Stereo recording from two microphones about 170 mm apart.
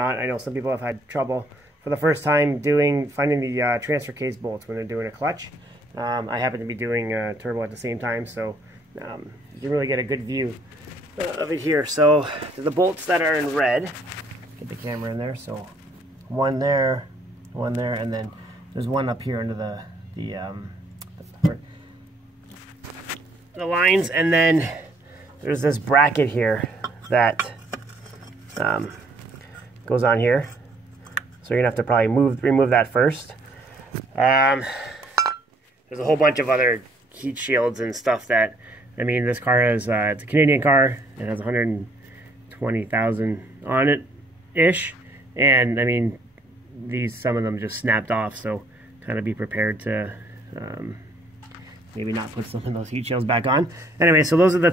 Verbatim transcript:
I know some people have had trouble for the first time doing finding the uh, transfer case bolts when they're doing a clutch. Um, I happen to be doing uh, turbo at the same time, so um, you can really get a good view uh, of it here. So the bolts that are in red, get the camera in there. So one there, one there, and then there's one up here under the the um, the, the lines, and then there's this bracket here that um, goes on here. So you're gonna have to probably move remove that first. Um, there's a whole bunch of other heat shields and stuff that, I mean, this car is uh, it's a Canadian car. It has one hundred twenty thousand on it ish, and I mean, these some of them just snapped off. So kind of be prepared to um, maybe not put some of those heat shields back on. Anyway, so those are the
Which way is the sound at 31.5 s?
10° left (ahead or behind).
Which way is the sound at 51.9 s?
30° right (ahead or behind).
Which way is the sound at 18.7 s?
25° right (ahead or behind).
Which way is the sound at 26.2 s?
10° left (ahead or behind).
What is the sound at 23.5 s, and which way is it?
Speech, 5° right (ahead or behind).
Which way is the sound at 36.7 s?
10° right (ahead or behind).